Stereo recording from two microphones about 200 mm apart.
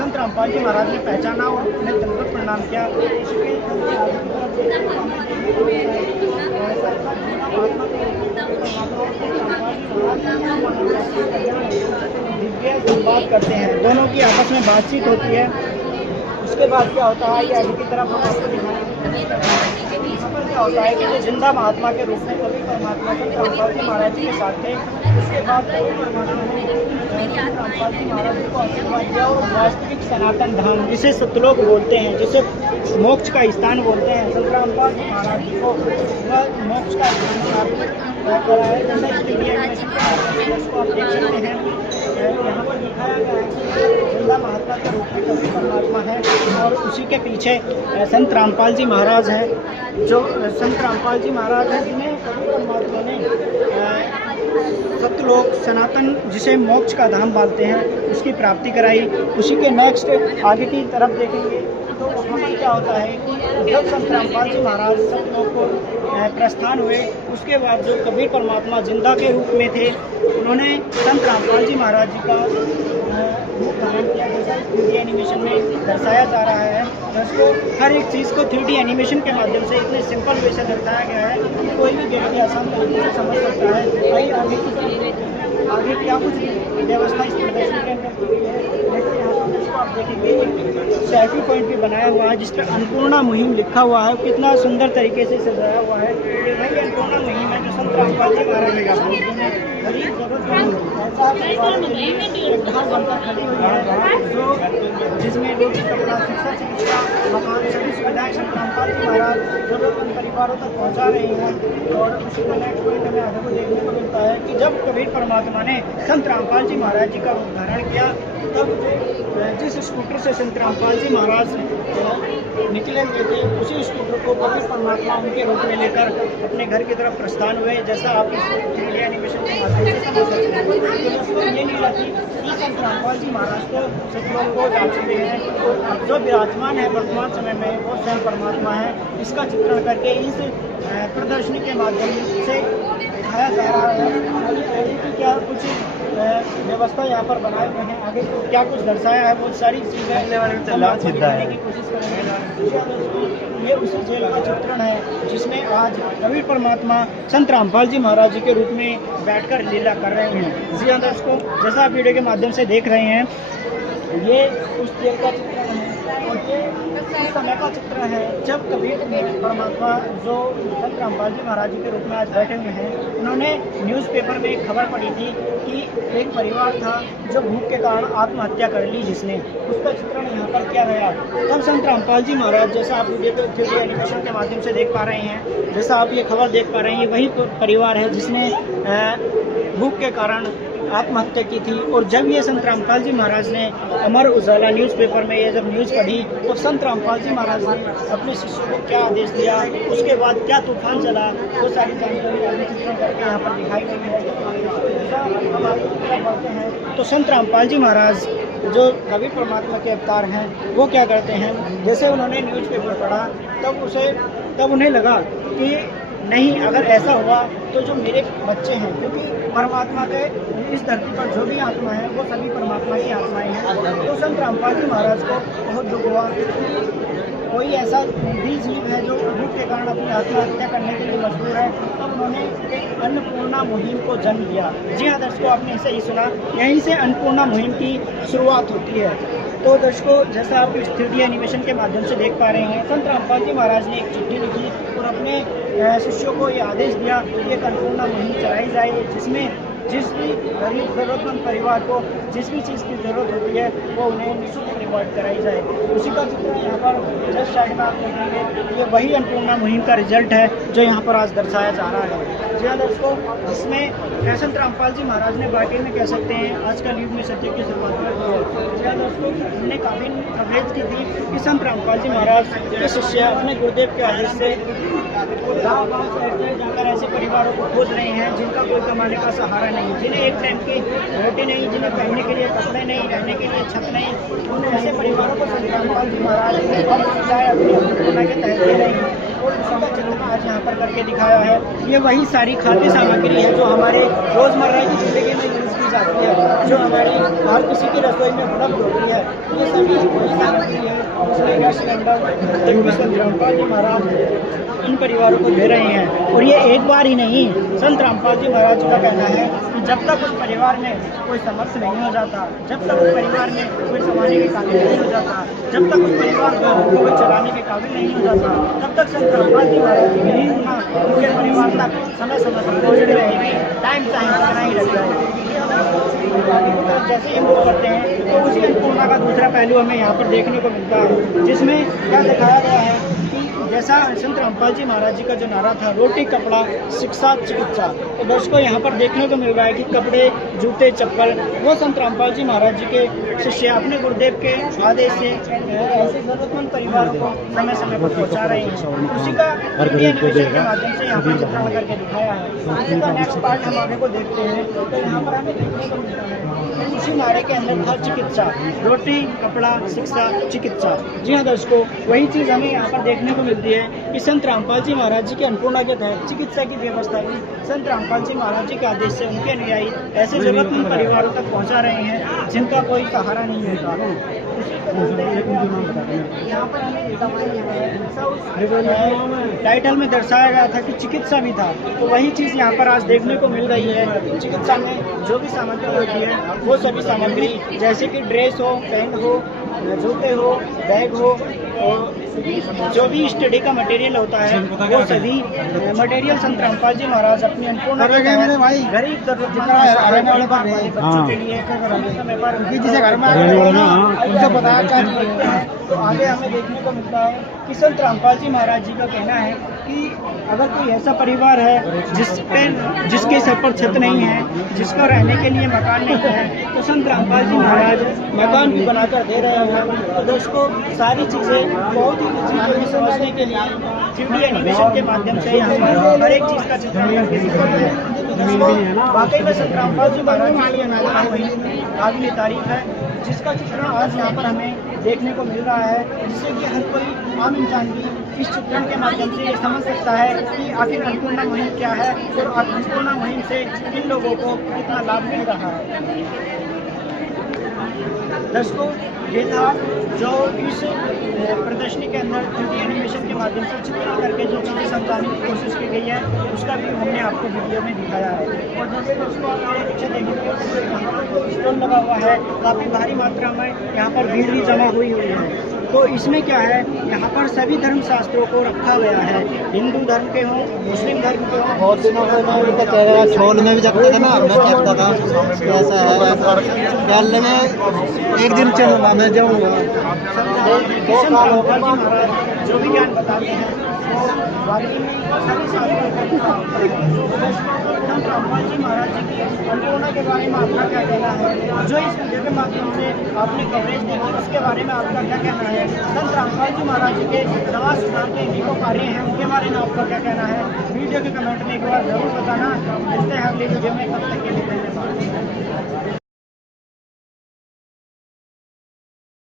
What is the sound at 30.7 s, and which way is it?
Speech, 40° left (ahead or behind).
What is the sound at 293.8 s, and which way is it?
A man's voice, 15° left (ahead or behind).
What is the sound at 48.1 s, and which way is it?
Speech, 45° left (ahead or behind).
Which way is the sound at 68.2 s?
30° left (ahead or behind).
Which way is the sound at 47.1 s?
30° left (ahead or behind).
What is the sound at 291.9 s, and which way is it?
Speech, 50° left (ahead or behind).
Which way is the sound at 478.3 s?
50° right (ahead or behind).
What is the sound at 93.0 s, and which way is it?
A woman's voice, 25° left (ahead or behind).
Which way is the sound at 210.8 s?
30° left (ahead or behind).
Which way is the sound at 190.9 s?
20° left (ahead or behind).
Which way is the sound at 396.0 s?
50° left (ahead or behind).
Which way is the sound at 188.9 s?
10° left (ahead or behind).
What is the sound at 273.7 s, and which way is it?
Speech, 20° left (ahead or behind).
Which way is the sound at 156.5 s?
45° left (ahead or behind).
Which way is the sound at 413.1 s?
40° left (ahead or behind).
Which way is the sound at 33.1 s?
40° left (ahead or behind).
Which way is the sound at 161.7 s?
40° left (ahead or behind).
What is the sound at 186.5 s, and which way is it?
A woman's voice, 40° left (ahead or behind).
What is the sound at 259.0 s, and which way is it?
Speech, 30° left (ahead or behind).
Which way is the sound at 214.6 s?
45° left (ahead or behind).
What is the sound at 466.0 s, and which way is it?
A woman's voice, 50° left (ahead or behind).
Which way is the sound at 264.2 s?
50° left (ahead or behind).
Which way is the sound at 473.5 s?
40° right (ahead or behind).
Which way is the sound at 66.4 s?
50° left (ahead or behind).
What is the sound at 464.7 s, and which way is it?
A woman's voice, 45° left (ahead or behind).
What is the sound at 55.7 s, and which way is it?
A woman's voice, 65° right (ahead or behind).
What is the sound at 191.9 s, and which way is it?
A woman's voice, 35° left (ahead or behind).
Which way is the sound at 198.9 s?
30° left (ahead or behind).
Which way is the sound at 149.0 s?
40° left (ahead or behind).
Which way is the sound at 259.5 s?
45° left (ahead or behind).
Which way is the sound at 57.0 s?
50° right (ahead or behind).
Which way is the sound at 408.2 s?
30° left (ahead or behind).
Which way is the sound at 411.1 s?
45° left (ahead or behind).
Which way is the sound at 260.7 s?
25° left (ahead or behind).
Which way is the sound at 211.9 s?
15° left (ahead or behind).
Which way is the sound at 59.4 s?
25° right (ahead or behind).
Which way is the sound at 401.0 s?
15° left (ahead or behind).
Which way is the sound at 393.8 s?
35° left (ahead or behind).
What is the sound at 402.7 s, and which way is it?
Speech, 40° left (ahead or behind).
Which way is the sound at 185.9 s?
20° left (ahead or behind).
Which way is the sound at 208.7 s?
30° left (ahead or behind).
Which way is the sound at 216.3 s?
40° left (ahead or behind).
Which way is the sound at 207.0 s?
35° left (ahead or behind).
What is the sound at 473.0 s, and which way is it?
A man's voice, 25° right (ahead or behind).